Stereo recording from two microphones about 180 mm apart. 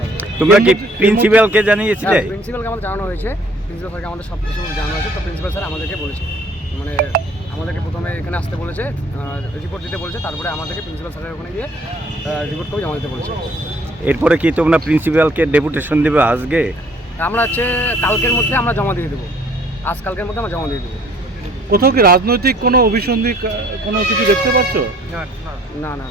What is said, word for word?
তোমরা কি প্রিন্সিপালকে জানিয়েছিলে? প্রিন্সিপালকে আমাদের জানানো হয়েছে, প্রিন্সিপাল স্যারকে আমাদের সব কিছু জানানো হয়েছে। তো প্রিন্সিপাল স্যার আমাদেরকে বলেছে, মানে আমাদেরকে প্রথমে এখানে আসতে বলেছে, রিপোর্ট দিতে বলেছে, তারপরে আমাদেরকে প্রিন্সিপাল স্যারের ওখানে গিয়ে রিপোর্ট করে জমা দিতে বলেছে। এরপরে কি তোমরা প্রিন্সিপালকে ডেপুটেশন দেবে আজকে? আমরা হচ্ছে কালকের মধ্যে আমরা জমা দিয়ে দেবো, আজ কালকের মধ্যে আমরা জমা দিয়ে দেবো। কোথাও কি রাজনৈতিক কোনো অভিসন্ধি কোনো কিছু দেখতে পাচ্ছ? না না না।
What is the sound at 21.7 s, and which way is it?
Speech, 55° right (ahead or behind).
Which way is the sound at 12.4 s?
10° left (ahead or behind).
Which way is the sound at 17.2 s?
10° left (ahead or behind).